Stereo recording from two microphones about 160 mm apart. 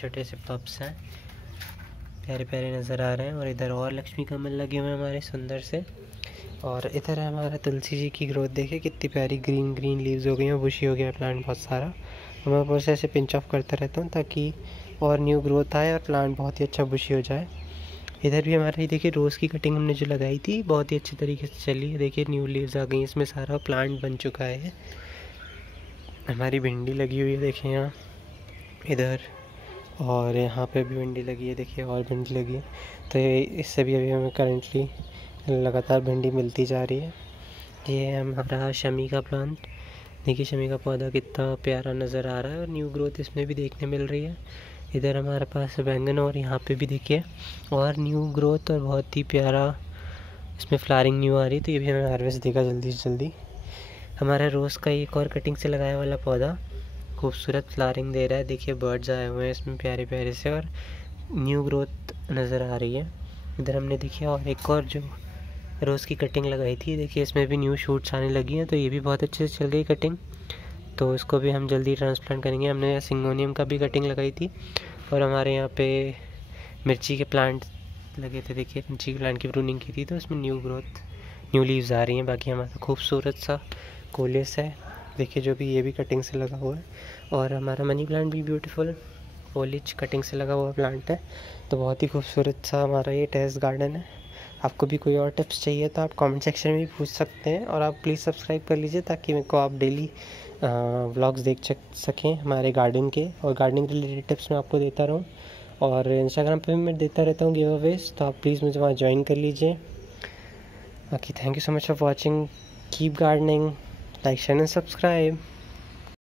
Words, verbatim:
छोटे से पप्स हैं, प्यारे प्यारे नज़र आ रहे हैं। और इधर और लक्ष्मी कमल लगे हुए हैं हमारे सुंदर से। और इधर है हमारा तुलसी जी की ग्रोथ, देखे कितनी प्यारी ग्रीन ग्रीन लीव्स हो गई हैं, बुशी हो गया प्लांट बहुत सारा। मैं ऊपर से ऐसे पिंच ऑफ करता रहता हूँ ताकि और न्यू ग्रोथ आए और प्लांट बहुत ही अच्छा बुशी हो जाए। इधर भी हमारे देखिए रोज़ की कटिंग हमने जो लगाई थी बहुत ही अच्छी तरीके से चली है। देखिए न्यू लीव्स आ गई, इसमें सारा प्लांट बन चुका है। हमारी भिंडी लगी हुई है देखिए यहाँ, इधर और यहाँ पे भी भिंडी लगी है, देखिए और भिंडी लगी है। तो इससे भी अभी हमें करंटली लगातार भिंडी मिलती जा रही है। ये है हमारा शमी का प्लांट, देखिए शमी का पौधा कितना प्यारा नज़र आ रहा है और न्यू ग्रोथ इसमें भी देखने मिल रही है। इधर हमारे पास बैंगन और यहाँ पे भी देखिए और न्यू ग्रोथ और बहुत ही प्यारा इसमें फ्लावरिंग न्यू आ रही है। तो ये भी हमें हार्वेस्ट देगा जल्दी से जल्दी। हमारा रोज़ का एक और कटिंग से लगाया वाला पौधा खूबसूरत फ्लावरिंग दे रहा है, देखिए बर्ड्स आए हुए हैं इसमें प्यारे प्यारे से और न्यू ग्रोथ नज़र आ रही है। इधर हमने देखिए और एक और जो रोज़ की कटिंग लगाई थी, देखिए इसमें भी न्यू शूट्स आने लगी हैं। तो ये भी बहुत अच्छे से चल गई कटिंग, तो इसको भी हम जल्दी ट्रांसप्लांट करेंगे। हमने सिंगोनियम का भी कटिंग लगाई थी और हमारे यहाँ पे मिर्ची के प्लांट लगे थे, देखिए मिर्ची के प्लांट की प्रूनिंग की थी तो इसमें न्यू ग्रोथ न्यू लीव्स आ रही हैं। बाकी हमारा खूबसूरत सा कोलियस है, देखिए जो भी ये भी कटिंग से लगा हुआ है। और हमारा मनी प्लांट भी ब्यूटीफुल फॉलिज कटिंग से लगा हुआ प्लांट है। तो बहुत ही खूबसूरत सा हमारा ये टेरेस गार्डन है। आपको भी कोई और टिप्स चाहिए तो आप कमेंट सेक्शन में भी पूछ सकते हैं और आप प्लीज़ सब्सक्राइब कर लीजिए ताकि मेरे को आप डेली व्लॉग्स देख सकें हमारे गार्डन के, और गार्डनिंग रिलेटेड टिप्स मैं आपको देता रहूँ। और इंस्टाग्राम पे भी मैं देता रहता हूँ गिव अवेज, तो आप प्लीज़ मुझे वहाँ ज्वाइन कर लीजिए। बाकी thank you so much for watching, keep gardening, like share and subscribe.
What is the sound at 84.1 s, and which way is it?
Speech, 15° right (ahead or behind).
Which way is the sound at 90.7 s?
20° right (ahead or behind).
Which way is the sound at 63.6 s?
15° right (ahead or behind).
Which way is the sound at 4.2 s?
Centre (ahead or behind).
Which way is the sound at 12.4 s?
5° left (ahead or behind).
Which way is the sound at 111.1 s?
20° right (ahead or behind).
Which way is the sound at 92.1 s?
10° left (ahead or behind).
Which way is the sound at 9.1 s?
15° right (ahead or behind).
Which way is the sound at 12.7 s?
5° right (ahead or behind).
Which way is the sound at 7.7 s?
10° right (ahead or behind).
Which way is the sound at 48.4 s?
5° left (ahead or behind).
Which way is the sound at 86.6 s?
25° right (ahead or behind).